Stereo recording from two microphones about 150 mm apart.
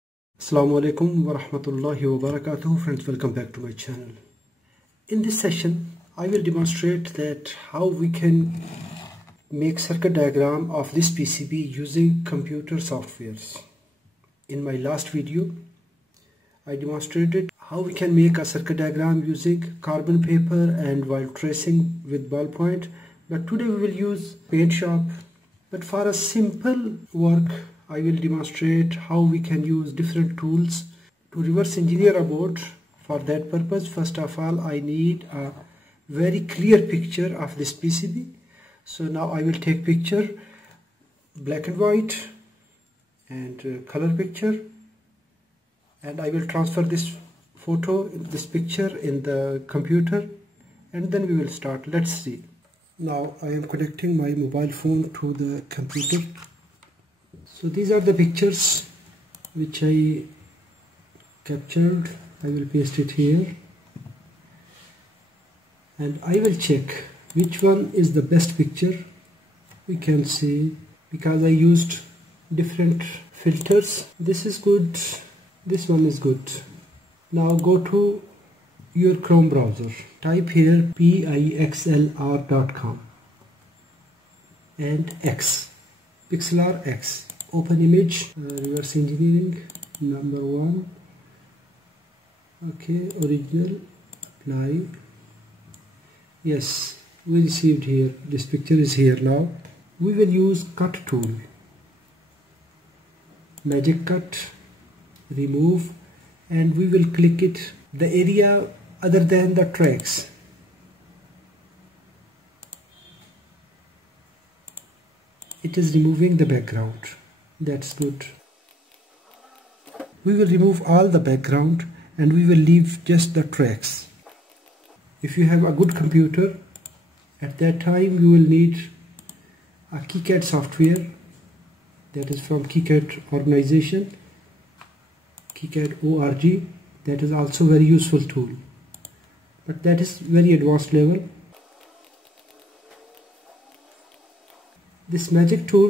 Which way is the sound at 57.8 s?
75° right (ahead or behind).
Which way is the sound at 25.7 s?
Centre (ahead or behind).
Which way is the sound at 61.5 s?
80° right.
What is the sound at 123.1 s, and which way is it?
Speech, 90° right.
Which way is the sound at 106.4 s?
90° right.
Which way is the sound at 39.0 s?
5° right (ahead or behind).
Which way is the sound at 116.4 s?
85° right.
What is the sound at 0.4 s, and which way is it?
Speech, 5° right (ahead or behind).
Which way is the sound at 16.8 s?
5° right (ahead or behind).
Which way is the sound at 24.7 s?
15° right (ahead or behind).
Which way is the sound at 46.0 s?
15° right (ahead or behind).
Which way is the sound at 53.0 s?
90° right.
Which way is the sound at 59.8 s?
90° right.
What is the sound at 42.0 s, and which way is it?
Speech, 10° right (ahead or behind).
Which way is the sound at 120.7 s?
90° right.